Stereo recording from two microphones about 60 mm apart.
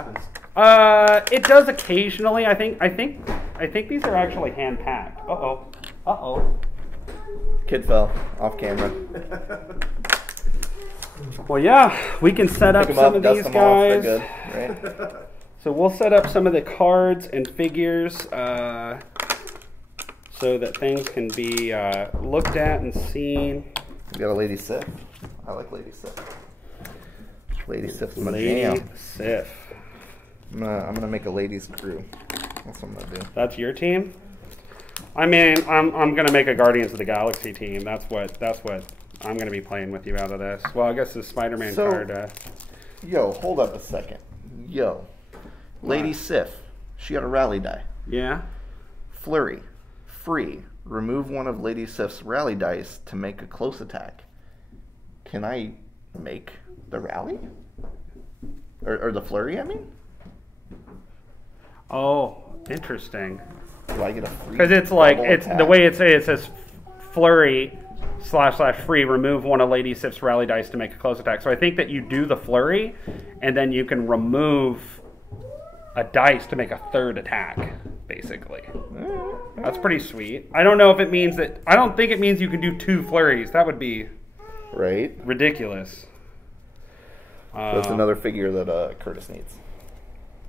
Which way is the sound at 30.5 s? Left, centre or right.
Right.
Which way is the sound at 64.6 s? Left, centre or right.
Centre.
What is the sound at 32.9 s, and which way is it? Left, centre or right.
Speech, left.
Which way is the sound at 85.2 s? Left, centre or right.
Left.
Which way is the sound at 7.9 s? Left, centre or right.
Right.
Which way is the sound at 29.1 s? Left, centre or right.
Left.